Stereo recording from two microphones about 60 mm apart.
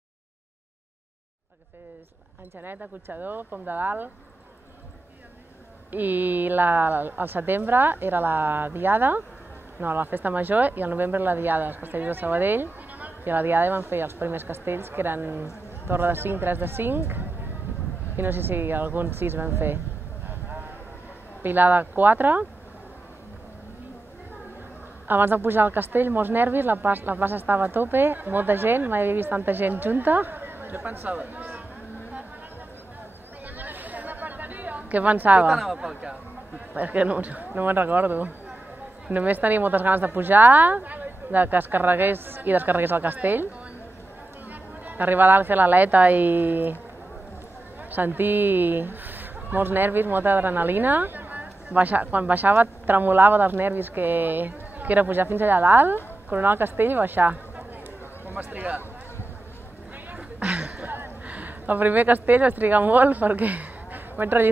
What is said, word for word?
Aquest és Enxaneta, Cotxador, Pom de Dalt. I la, el setembre era la Diada, no, la Festa Major, i el novembre la Diada, els castells de Sabadell. I a la Diada vam fer els primers castells, que eren Torre de cinc, tres de cinc, i no sé si alguns sis vam fer. Pilar de quatre. Abans de pujar al castell, molts nervis, la plaça, la plaça estava a tope, molta gent, mai havia vist tanta gent junta. Què pensaves? Què pensava? Què t'anava pel cap? És que no, no me'n recordo. Només tenia moltes ganes de pujar, de que es carregués i descarregués el castell. Arribar a dalt, fer l'aleta i sentir molts nervis, molta adrenalina. Baixa, quan baixava tremolava dels nervis que, que era pujar fins allà dalt, coronar el castell i baixar. Com vas trigar? El primer castell vaig trigar molt perquè vaig relliscar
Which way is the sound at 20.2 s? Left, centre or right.
Right.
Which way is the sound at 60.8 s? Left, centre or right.
Right.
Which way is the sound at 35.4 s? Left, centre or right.
Centre.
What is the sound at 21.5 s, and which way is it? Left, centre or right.
Speech, right.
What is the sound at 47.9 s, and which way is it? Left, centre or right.
Speech, right.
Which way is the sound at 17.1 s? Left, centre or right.
Right.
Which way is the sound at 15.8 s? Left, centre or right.
Right.